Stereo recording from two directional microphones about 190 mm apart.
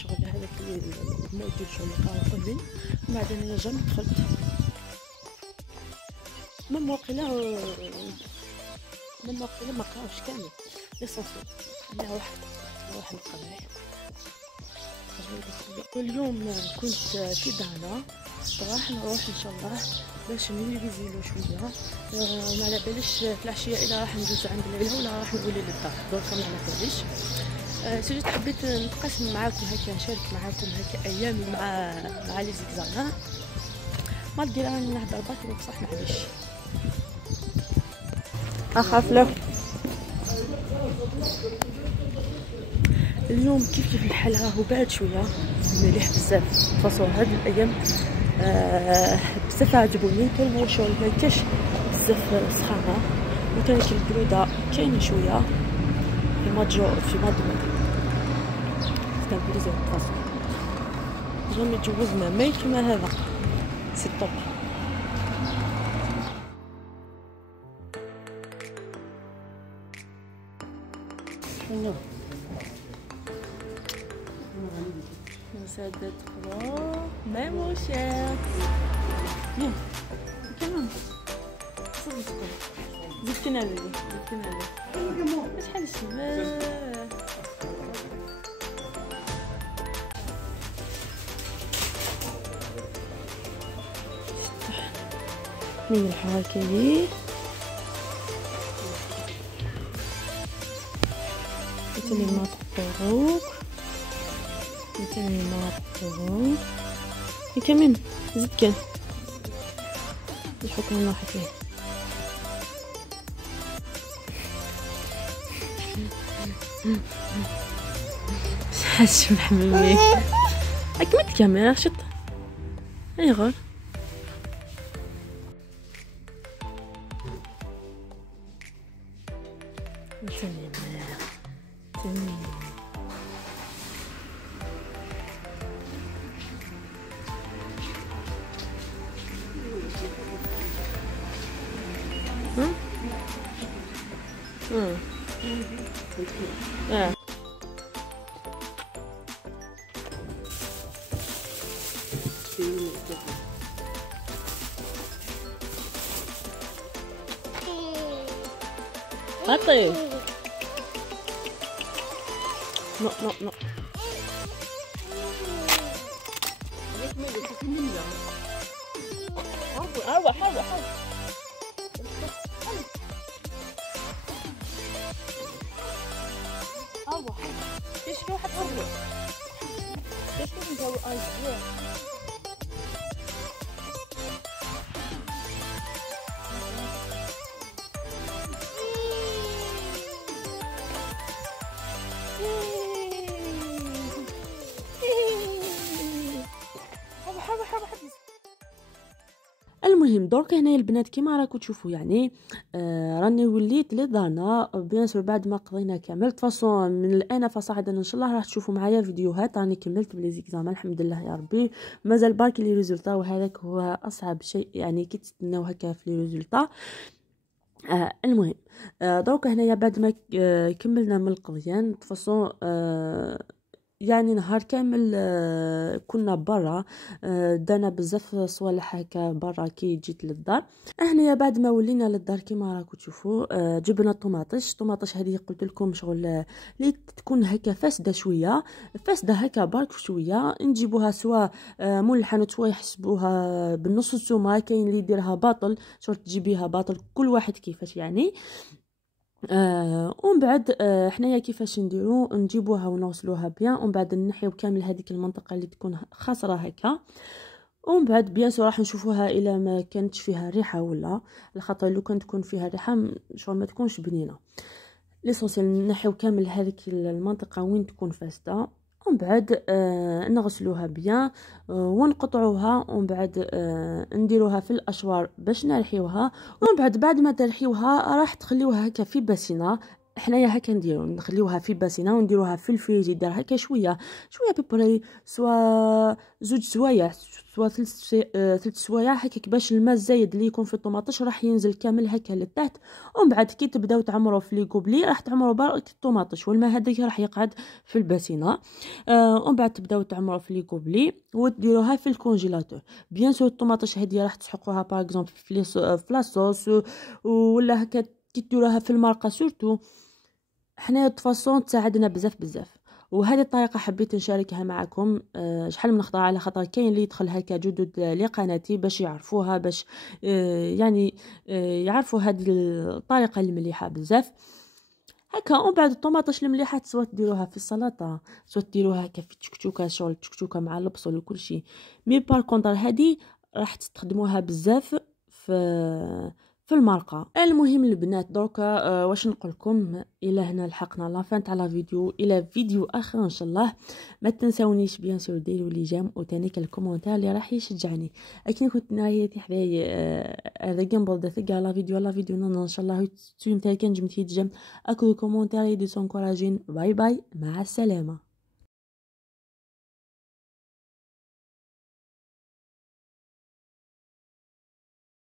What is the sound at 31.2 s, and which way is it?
Speech, centre (ahead or behind).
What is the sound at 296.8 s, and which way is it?
Speech, 20° left (ahead or behind).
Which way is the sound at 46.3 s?
5° right (ahead or behind).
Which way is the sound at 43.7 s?
10° right (ahead or behind).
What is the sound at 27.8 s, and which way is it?
Speech, 5° right (ahead or behind).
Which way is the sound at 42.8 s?
5° right (ahead or behind).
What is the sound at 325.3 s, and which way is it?
Speech, 25° left (ahead or behind).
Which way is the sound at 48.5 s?
10° right (ahead or behind).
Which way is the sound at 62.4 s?
Centre (ahead or behind).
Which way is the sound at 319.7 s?
20° left (ahead or behind).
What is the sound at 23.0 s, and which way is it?
Speech, centre (ahead or behind).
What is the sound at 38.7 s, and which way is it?
Speech, 10° right (ahead or behind).